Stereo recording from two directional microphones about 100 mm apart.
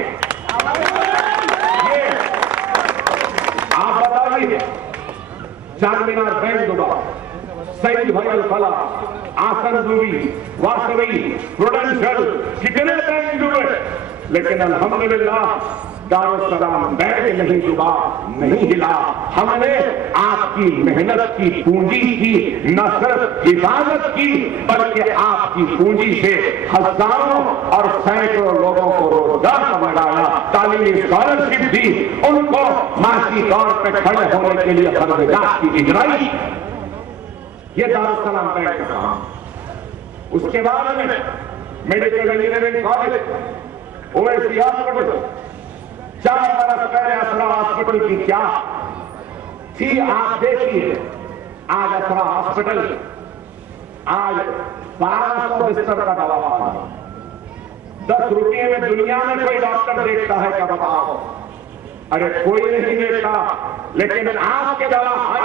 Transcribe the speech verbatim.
आप बताइए, चार मीनार बैंड सही भयल फला, आसन डूबी, वासवी, प्रोडेंशियल, कितने बैंक डूबे, लेकिन अल्हम्दुलिल्लाह दारुस्सलाम बैंक नहीं डूबा, नहीं हिला। हमने आपकी मेहनत की पूंजी की न सिर्फ हिफाजत की, बल्कि आपकी पूंजी से हजारों और सैकड़ों लोगों को रोजगार पर लगाया, तालीमी स्कॉलरशिप दी, उनको मासी तौर पर खड़े होने के लिए खर्चात की इजराई। ये दारुस्सलाम बैंक का काम। उसके बाद में medical engineering college, Owaisi hospital, चार बरस पहले असरा हॉस्पिटल की क्या थी आप देखिए। आज असरा हॉस्पिटल आज बारह सौ बिस्तर का दवाखाना, दस रुपये में दुनिया में कोई डॉक्टर देखता है क्या बताओ? अरे कोई नहीं देखता, लेकिन आपके दवा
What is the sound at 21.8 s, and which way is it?
A man's voice, 20° right (ahead or behind).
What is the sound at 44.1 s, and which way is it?
A man's voice, 25° right (ahead or behind).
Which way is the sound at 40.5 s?
25° right (ahead or behind).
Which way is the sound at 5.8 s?
20° right (ahead or behind).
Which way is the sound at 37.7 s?
20° right (ahead or behind).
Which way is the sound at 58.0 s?
20° right (ahead or behind).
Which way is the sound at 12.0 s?
25° right (ahead or behind).